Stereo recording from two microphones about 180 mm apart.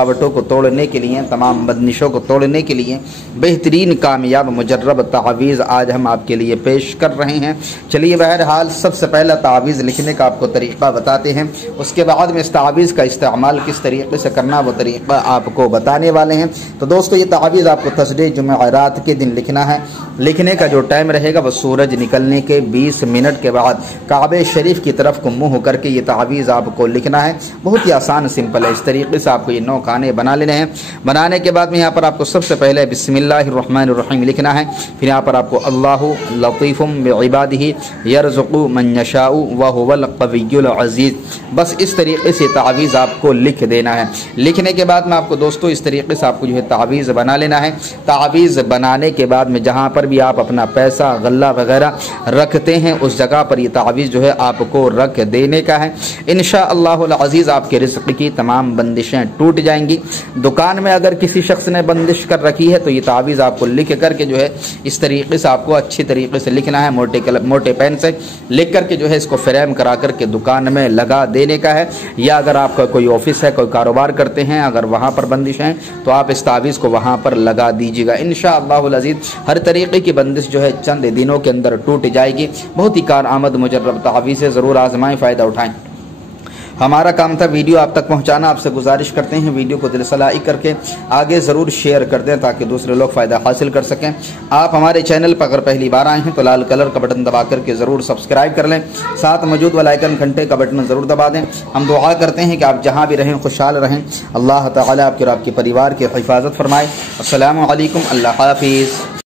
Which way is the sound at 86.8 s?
Centre (ahead or behind).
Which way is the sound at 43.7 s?
10° right (ahead or behind).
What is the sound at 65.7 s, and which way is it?
A man's voice, centre (ahead or behind).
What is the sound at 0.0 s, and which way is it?
A man's voice, 15° left (ahead or behind).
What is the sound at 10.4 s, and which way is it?
A man's voice, 25° right (ahead or behind).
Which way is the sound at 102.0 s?
Centre (ahead or behind).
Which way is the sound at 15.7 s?
15° right (ahead or behind).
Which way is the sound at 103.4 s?
20° right (ahead or behind).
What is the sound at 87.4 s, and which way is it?
A man's voice, 5° right (ahead or behind).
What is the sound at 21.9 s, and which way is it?
A man's voice, 10° right (ahead or behind).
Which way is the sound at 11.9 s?
Centre (ahead or behind).